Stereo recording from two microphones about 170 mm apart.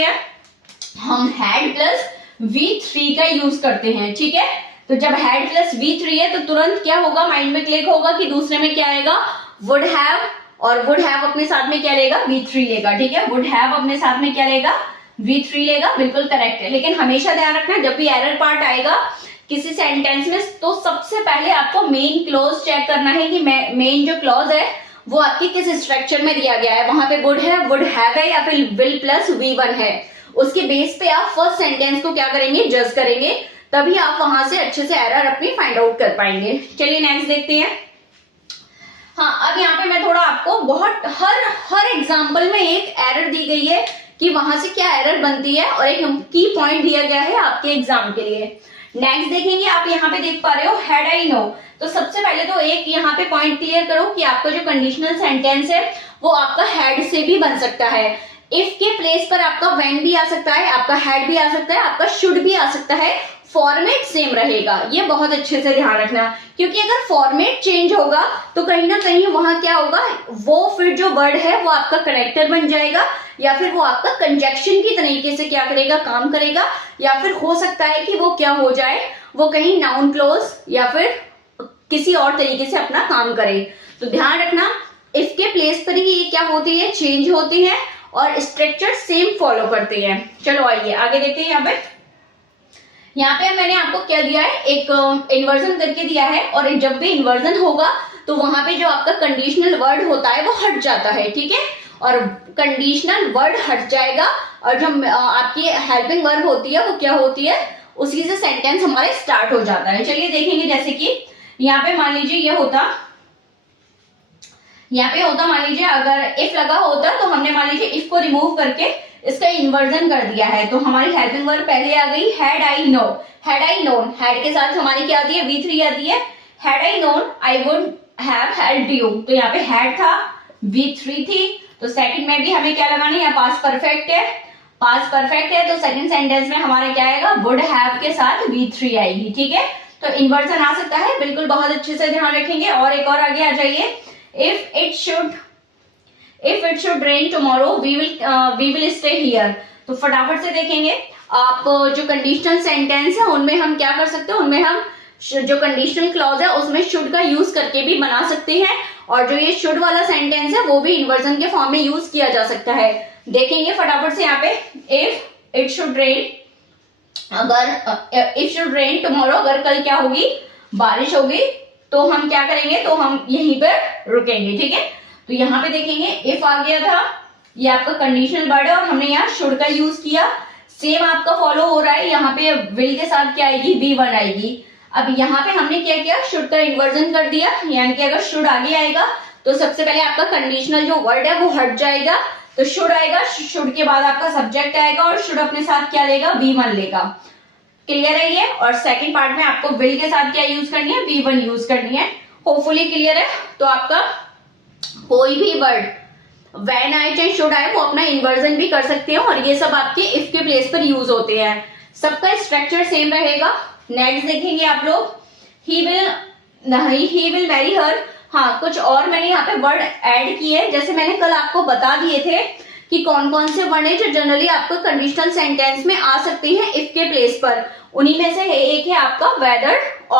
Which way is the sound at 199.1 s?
15° right (ahead or behind).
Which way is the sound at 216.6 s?
20° right (ahead or behind).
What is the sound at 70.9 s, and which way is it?
A woman's voice, 20° right (ahead or behind).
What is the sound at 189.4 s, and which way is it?
A woman's voice, 30° right (ahead or behind).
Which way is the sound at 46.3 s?
20° right (ahead or behind).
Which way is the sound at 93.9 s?
20° right (ahead or behind).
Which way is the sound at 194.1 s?
20° right (ahead or behind).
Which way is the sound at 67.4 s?
25° right (ahead or behind).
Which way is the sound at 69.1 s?
15° right (ahead or behind).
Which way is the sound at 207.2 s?
20° right (ahead or behind).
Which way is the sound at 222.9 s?
20° right (ahead or behind).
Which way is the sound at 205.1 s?
25° right (ahead or behind).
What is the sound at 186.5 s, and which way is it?
A woman's voice, 30° right (ahead or behind).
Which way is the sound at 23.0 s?
10° right (ahead or behind).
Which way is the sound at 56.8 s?
30° right (ahead or behind).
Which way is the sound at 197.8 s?
25° right (ahead or behind).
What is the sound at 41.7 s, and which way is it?
A woman's voice, 30° right (ahead or behind).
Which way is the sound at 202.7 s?
30° right (ahead or behind).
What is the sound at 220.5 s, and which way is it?
A woman's voice, 15° right (ahead or behind).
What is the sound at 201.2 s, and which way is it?
A woman's voice, 15° right (ahead or behind).